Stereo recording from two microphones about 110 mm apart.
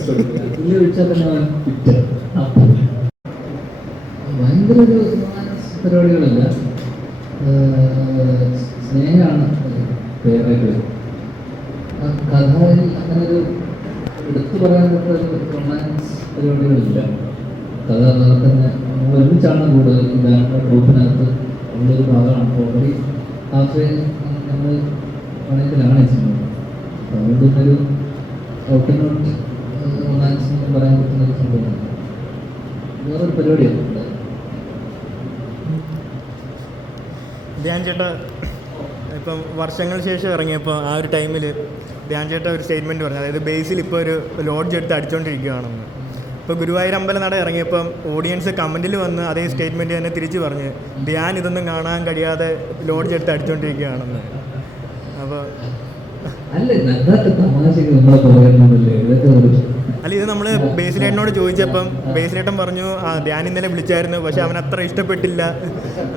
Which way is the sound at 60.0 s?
30° right (ahead or behind).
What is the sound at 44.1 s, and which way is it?
A man's voice, 30° right (ahead or behind).